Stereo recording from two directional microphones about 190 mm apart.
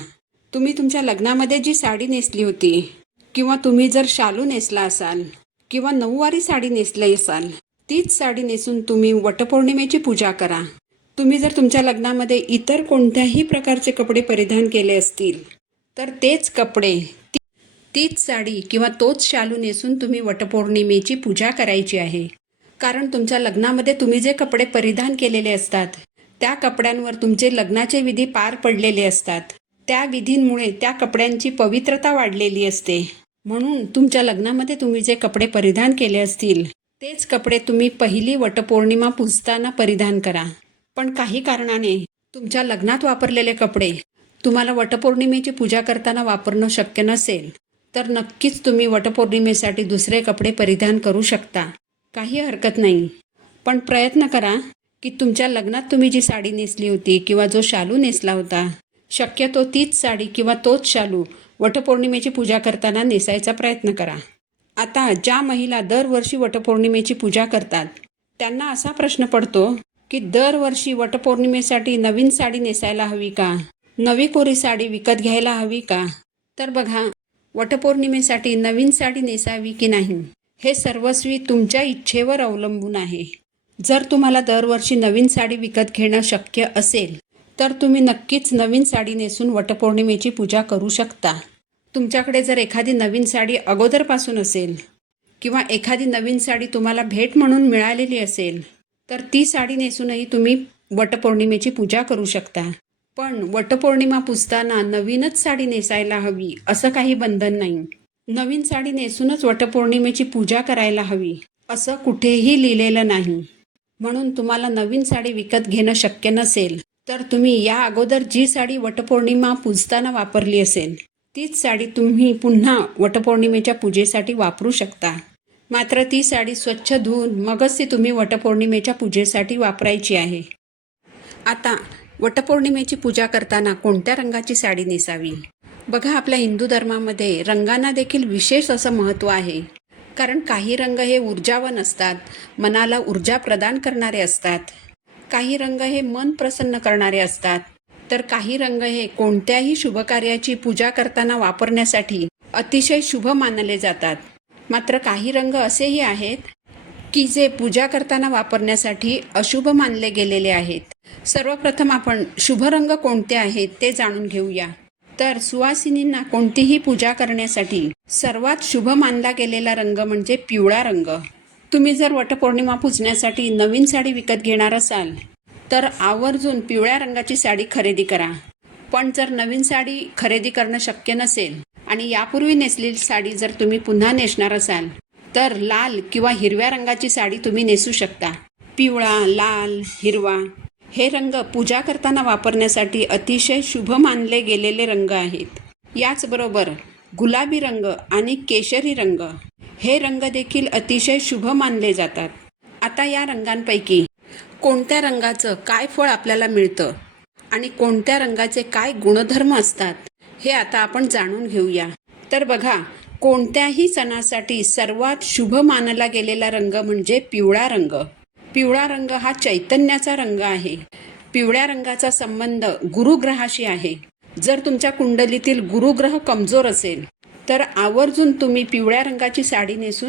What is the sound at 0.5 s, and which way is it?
A woman's voice, 40° right (ahead or behind).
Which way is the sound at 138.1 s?
45° right (ahead or behind).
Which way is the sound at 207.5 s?
45° right (ahead or behind).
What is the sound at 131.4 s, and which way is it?
Speech, 50° right (ahead or behind).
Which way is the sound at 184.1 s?
35° right (ahead or behind).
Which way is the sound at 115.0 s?
40° right (ahead or behind).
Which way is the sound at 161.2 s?
45° right (ahead or behind).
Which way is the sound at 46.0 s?
40° right (ahead or behind).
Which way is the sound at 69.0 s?
40° right (ahead or behind).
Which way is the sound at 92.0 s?
40° right (ahead or behind).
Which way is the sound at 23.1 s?
40° right (ahead or behind).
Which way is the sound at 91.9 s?
35° right (ahead or behind).